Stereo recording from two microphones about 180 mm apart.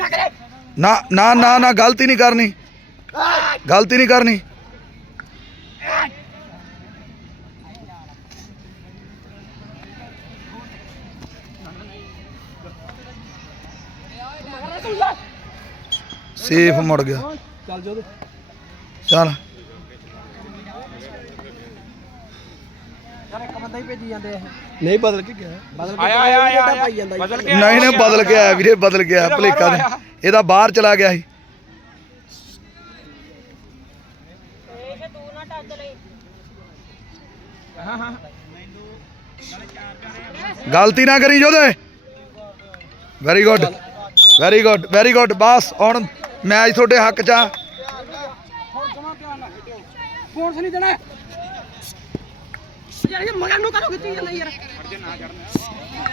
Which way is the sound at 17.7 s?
45° right (ahead or behind).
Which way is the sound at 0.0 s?
50° left (ahead or behind).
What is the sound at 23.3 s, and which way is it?
Vehicle, 10° left (ahead or behind).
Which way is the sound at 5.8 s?
45° left (ahead or behind).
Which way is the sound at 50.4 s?
60° left (ahead or behind).